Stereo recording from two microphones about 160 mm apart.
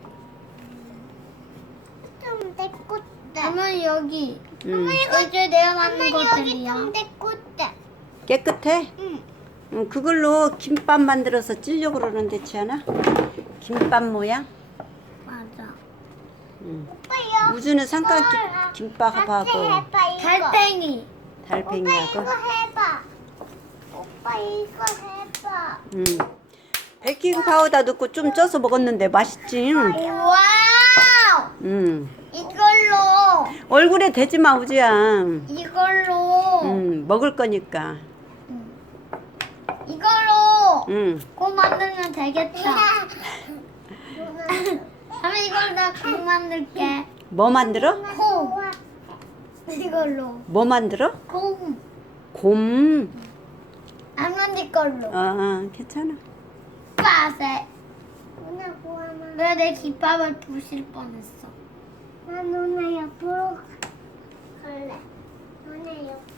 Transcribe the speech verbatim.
좀 내 꽃대. 어머니 여기. 음. 어머니 이제 내가 만든 것들이야. 좀 내 꽃대. 깨끗해? 응. 응. 그걸로 김밥 만들어서 찌려고 그러는데 지안아? 김밥 모양? 맞아. 응. 우주는 삼각 김밥하고 달팽이. 달팽이하고. 오빠 이거 해봐. 오빠 이거 해봐. 응. 베이킹 파우더 넣고 좀 쪄서 먹었는데 맛있지? 와우. 응. 이걸로. 얼굴에 대지 마 우주야. 이걸로. 응. 먹을 거니까. 응. 이걸로. 응. 꼭 만들면 되겠다. 다음에 이걸 나 꼭 만들게. 뭐 만들어? 곰. 이걸로. 뭐 만들어? 곰. 곰. 할머니 걸로. 아, 괜찮아. 빠세. 왜 내 김밥을 부실 뻔했어? 나 누나 옆으로 갈래. 누나 옆.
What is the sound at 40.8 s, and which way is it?
A child's voice, centre (ahead or behind).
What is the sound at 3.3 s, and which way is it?
A child's voice, 25° left (ahead or behind).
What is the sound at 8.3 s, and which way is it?
Speech, 5° left (ahead or behind).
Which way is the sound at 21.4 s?
5° left (ahead or behind).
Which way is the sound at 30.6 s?
10° left (ahead or behind).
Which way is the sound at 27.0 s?
Centre (ahead or behind).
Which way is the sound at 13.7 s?
10° left (ahead or behind).